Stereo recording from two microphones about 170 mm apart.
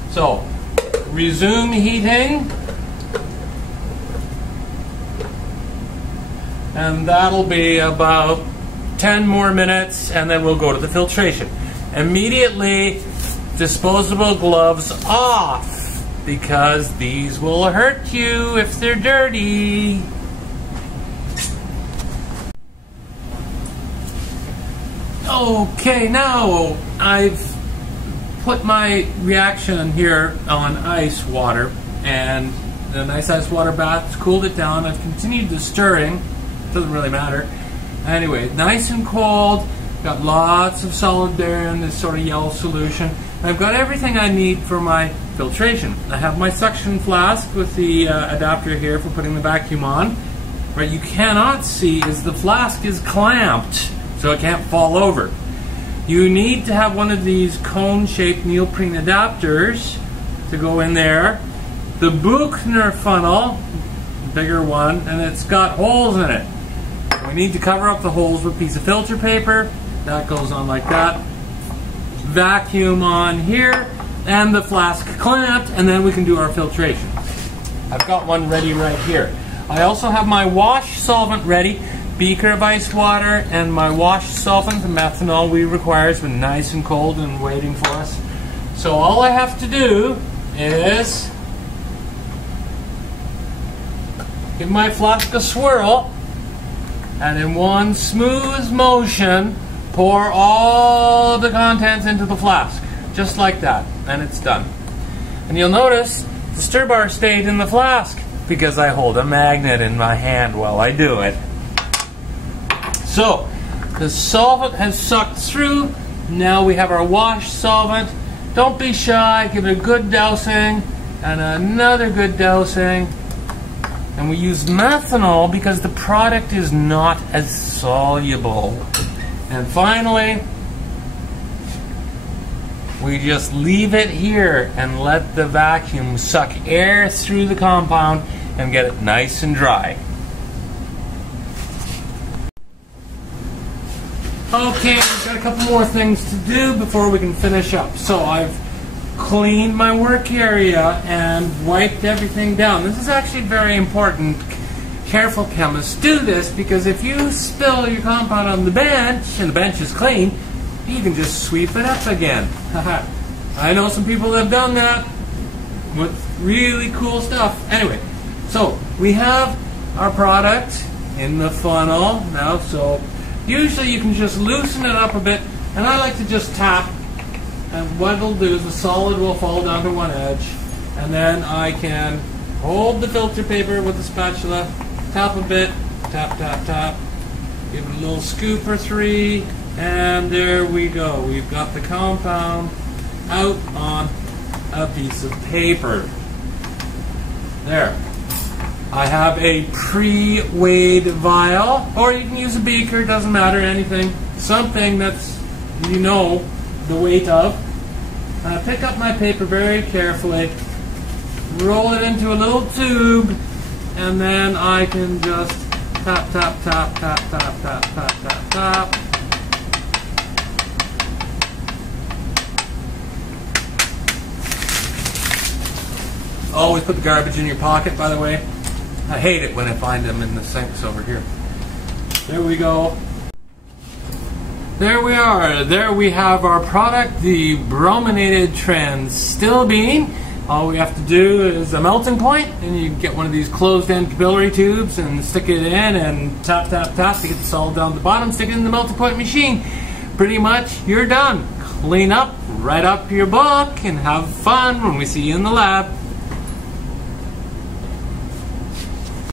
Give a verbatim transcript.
So, resume heating. And that'll be about ten more minutes, and then we'll go to the filtration. Immediately, disposable gloves off, because these will hurt you if they're dirty. Okay, now I've put my reaction here on ice water, and the nice ice water bath cooled it down. I've continued the stirring. Doesn't really matter. Anyway, nice and cold. Got lots of solid there in this sort of yellow solution. And I've got everything I need for my filtration. I have my suction flask with the uh, adapter here for putting the vacuum on. What you cannot see is the flask is clamped, so it can't fall over. You need to have one of these cone-shaped neoprene adapters to go in there. The Buchner funnel, bigger one, and it's got holes in it. We need to cover up the holes with a piece of filter paper. That goes on like that. Vacuum on here, and the flask clamped, and then we can do our filtration. I've got one ready right here. I also have my wash solvent ready. Beaker of ice water and my wash solvent, the methanol we require, has been nice and cold and waiting for us. So all I have to do is give my flask a swirl, and in one smooth motion pour all the contents into the flask, just like that, and it's done. And you'll notice the stir bar stayed in the flask because I hold a magnet in my hand while I do it. So, the solvent has sucked through. Now we have our wash solvent. Don't be shy, give it a good dousing, and another good dousing. And we use methanol because the product is not as soluble. And finally, we just leave it here and let the vacuum suck air through the compound and get it nice and dry. Okay, we've got a couple more things to do before we can finish up. So I've cleaned my work area and wiped everything down. This is actually very important. Careful chemists do this because if you spill your compound on the bench and the bench is clean, you can just sweep it up again. I know some people that have done that with really cool stuff. Anyway, so we have our product in the funnel now. So usually you can just loosen it up a bit, and I like to just tap, and what it'll do is the solid will fall down to one edge, and then I can hold the filter paper with the spatula, tap a bit, tap, tap, tap, give it a little scoop or three, and there we go. We've got the compound out on a piece of paper. There. I have a pre-weighed vial, or you can use a beaker, doesn't matter, anything. Something that's, you know, the weight of. I pick up my paper very carefully, roll it into a little tube, and then I can just tap, tap, tap, tap, tap, tap, tap, tap, tap. Always put the garbage in your pocket, by the way. I hate it when I find them in the sinks over here. There we go. There we are. There we have our product, the brominated Transtil-Beam. All we have to do is a melting point, and you get one of these closed-end capillary tubes and stick it in and tap, tap, tap to get the solid down the bottom, stick it in the melting point machine. Pretty much, you're done. Clean up, write up your book, and have fun when we see you in the lab.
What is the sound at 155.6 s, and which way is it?
Speech, centre (ahead or behind).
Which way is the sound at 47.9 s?
10° right (ahead or behind).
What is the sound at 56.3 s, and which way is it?
Speech, 10° right (ahead or behind).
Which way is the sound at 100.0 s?
5° right (ahead or behind).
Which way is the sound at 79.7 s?
5° right (ahead or behind).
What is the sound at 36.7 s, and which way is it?
A woman's voice, 15° right (ahead or behind).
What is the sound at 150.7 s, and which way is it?
Speech, centre (ahead or behind).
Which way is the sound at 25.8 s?
15° right (ahead or behind).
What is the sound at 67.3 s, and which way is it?
Speech, 15° right (ahead or behind).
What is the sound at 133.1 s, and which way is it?
A woman's voice, centre (ahead or behind).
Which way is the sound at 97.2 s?
5° right (ahead or behind).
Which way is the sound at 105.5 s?
5° right (ahead or behind).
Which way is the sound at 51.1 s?
10° right (ahead or behind).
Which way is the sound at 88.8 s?
Centre (ahead or behind).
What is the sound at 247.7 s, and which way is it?
Speech, 15° right (ahead or behind).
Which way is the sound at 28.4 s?
10° right (ahead or behind).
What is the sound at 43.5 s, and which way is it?
A woman's voice, 15° right (ahead or behind).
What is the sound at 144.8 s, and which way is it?
Speech, centre (ahead or behind).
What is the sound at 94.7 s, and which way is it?
Speech, 5° right (ahead or behind).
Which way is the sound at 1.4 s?
5° right (ahead or behind).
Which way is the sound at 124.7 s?
10° right (ahead or behind).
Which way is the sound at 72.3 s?
10° right (ahead or behind).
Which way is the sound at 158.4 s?
15° right (ahead or behind).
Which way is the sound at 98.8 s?
5° right (ahead or behind).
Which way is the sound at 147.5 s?
Centre (ahead or behind).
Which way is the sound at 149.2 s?
15° right (ahead or behind).